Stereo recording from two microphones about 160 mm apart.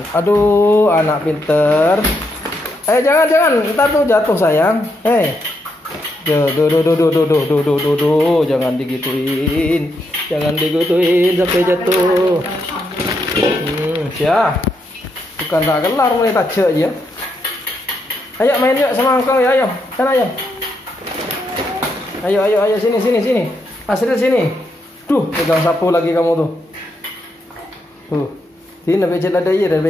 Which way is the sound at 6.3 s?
15° left (ahead or behind).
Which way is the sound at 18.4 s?
15° left (ahead or behind).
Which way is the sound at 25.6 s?
15° left (ahead or behind).